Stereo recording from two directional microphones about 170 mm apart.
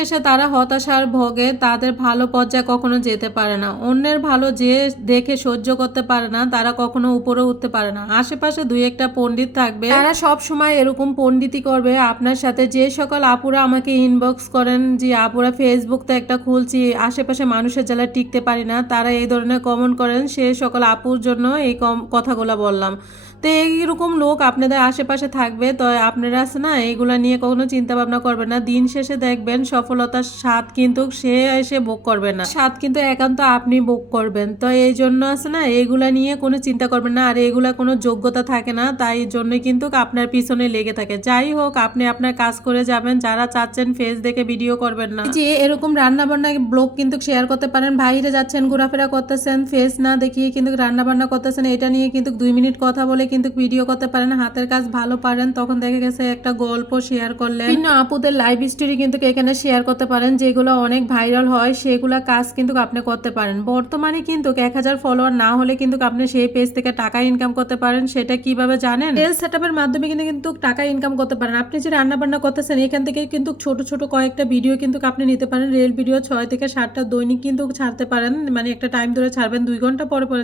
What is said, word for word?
এসে তারা হতাশার ভোগে, তাদের ভালো পর্যায়ে কখনো যেতে পারে না। অন্যের ভালো যে দেখে সহ্য করতে পারে না তারা কখনো উপরে উঠতে পারে না। আশেপাশে দুই একটা পণ্ডিত থাকবে, তারা সব সময় এরকম পণ্ডিতি করবে আপনার সাথে। যে সকল আপুরা আমাকে ইনবক্স করেন যে আপুরা ফেসবুক তো একটা খুলছি, আশেপাশে মানুষের জ্বালা টিকতে পারি না, তারা এই ধরনের কমেন্ট করেন, সে সকল আপুর জন্য এই কম কথাগুলো বললাম। তো এইরকম লোক আপনাদের আশেপাশে থাকবে, তো আপনারা আছে না এইগুলো নিয়ে কখনো চিন্তা ভাবনা করবেন না। দিন শেষে দেখবেন সফলতার স্বাদ কিন্তু সে এসে ভোগ করবে না, স্বাদ কিন্তু একান্ত আপনি ভোগ করবেন। তো এই জন্য আছে না এইগুলা নিয়ে কোনো চিন্তা করবেন না। আর এইগুলা কোনো যোগ্যতা থাকে না, তাই জন্য কিন্তু আপনার পিছনে লেগে থাকে। যাই হোক, আপনি আপনার কাজ করে যাবেন। যারা চাচ্ছেন ফেস দেখে ভিডিও করবেন না, যে এরকম রান্না বান্না ব্লগ কিন্তু শেয়ার করতে পারেন। বাইরে যাচ্ছেন, ঘোরাফেরা করতেছেন, ফেস না দেখিয়ে কিন্তু রান্না বান্না করতেছেন, এটা নিয়ে কিন্তু দুই মিনিট কথা বলে কিন্তু ভিডিও করতে পারেন। হাতের কাজ ভালো পারেন, তখন দেখা গেছে একটা গল্প শেয়ার করলেন। বিভিন্ন আপুদের লাইভ স্টোরি কিন্তু এখানে শেয়ার করতে পারেন, যেগুলো অনেক ভাইরাল হয়, সেগুলা কাজ কিন্তু আপনি করতে পারেন। বর্তমানে কিন্তু এক হাজার ফলোয়ার না হলে কিন্তু আপনি সেই পেজ থেকে টাকা ইনকাম করতে পারেন। সেটা কিভাবে জানেন? সেল সেটআপের মাধ্যমে কিন্তু কিন্তু টাকা ইনকাম করতে পারেন। আপনি যে রান্না বান্না করতেছেন, এখান থেকে কিন্তু ছোট ছোট কয়েকটা ভিডিও কিন্তু আপনি নিতে পারেন। রিল ভিডিও ছয় থেকে সাতটা দৈনিক কিন্তু ছাড়তে পারেন, মানে একটা টাইম ধরে ছাড়বেন, দুই ঘন্টা পরে পরে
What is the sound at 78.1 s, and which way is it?
Speech, 10° right (ahead or behind).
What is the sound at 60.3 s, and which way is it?
Speech, 15° right (ahead or behind).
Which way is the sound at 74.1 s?
10° right (ahead or behind).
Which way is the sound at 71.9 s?
10° right (ahead or behind).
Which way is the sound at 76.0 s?
5° right (ahead or behind).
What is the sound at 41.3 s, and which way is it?
A woman's voice, 15° right (ahead or behind).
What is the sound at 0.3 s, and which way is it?
Speech, 15° right (ahead or behind).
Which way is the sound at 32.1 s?
15° right (ahead or behind).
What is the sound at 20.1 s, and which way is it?
A woman's voice, 15° right (ahead or behind).